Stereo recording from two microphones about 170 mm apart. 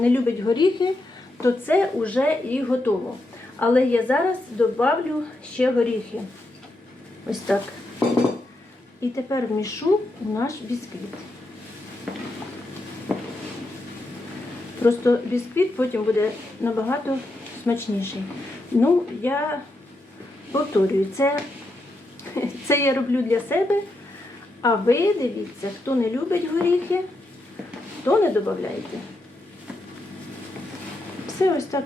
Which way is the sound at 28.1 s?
10° left (ahead or behind).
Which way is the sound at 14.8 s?
15° left (ahead or behind).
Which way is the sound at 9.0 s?
20° left (ahead or behind).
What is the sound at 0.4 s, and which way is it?
Speech, 25° left (ahead or behind).